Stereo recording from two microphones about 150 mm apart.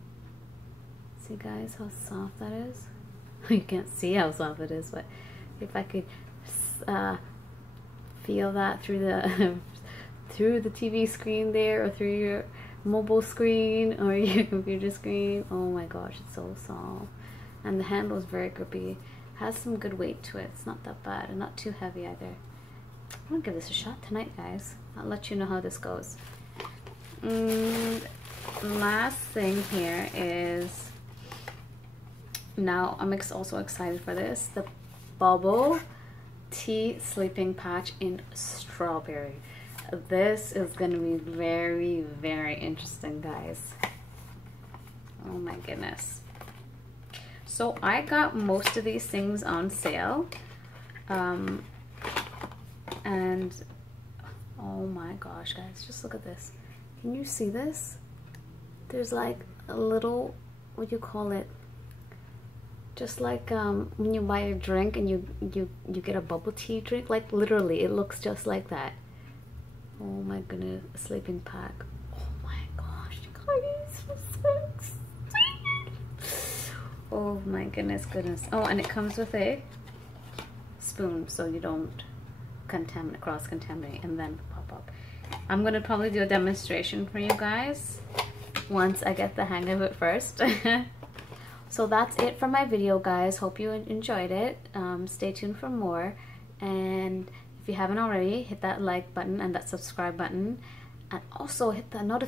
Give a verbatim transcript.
See guys how soft that is? You can't see how soft it is, but if I could uh, feel that through the through the T V screen there, or through your mobile screen or your computer screen, oh my gosh, it's so soft. And the handle is very grippy. Has some good weight to it. It's not that bad and not too heavy either. I'm gonna give this a shot tonight, guys. I'll let you know how this goes. Mm, last thing here is, now I'm ex also excited for this, the Bubble Tea Sleeping Patch in Strawberry. This is gonna be very, very interesting, guys. Oh my goodness. So I got most of these things on sale. Um, and oh my gosh, guys, just look at this. Can you see this? There's like a little, what do you call it? Just like um, when you buy a drink and you, you, you get a bubble tea drink, like literally, it looks just like that. Oh my goodness, a sleeping pack. Oh my gosh, guys, I'm so excited. Oh my goodness, goodness. Oh, and it comes with a spoon so you don't contaminate, cross-contaminate and then pop up. I'm gonna probably do a demonstration for you guys once I get the hang of it first. So that's it for my video, guys. Hope you enjoyed it. Um, stay tuned for more, and if you haven't already, hit that like button and that subscribe button, and also hit the notification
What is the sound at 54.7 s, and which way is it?
Speech, 5° left (ahead or behind).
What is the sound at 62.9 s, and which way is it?
A woman's voice, 5° left (ahead or behind).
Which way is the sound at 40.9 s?
5° left (ahead or behind).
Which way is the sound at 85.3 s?
5° left (ahead or behind).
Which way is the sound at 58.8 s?
15° left (ahead or behind).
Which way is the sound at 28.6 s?
10° left (ahead or behind).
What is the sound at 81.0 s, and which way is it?
A woman's voice, 10° left (ahead or behind).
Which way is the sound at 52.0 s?
10° left (ahead or behind).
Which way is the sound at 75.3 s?
5° left (ahead or behind).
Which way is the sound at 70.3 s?
Centre (ahead or behind).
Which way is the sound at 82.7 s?
10° left (ahead or behind).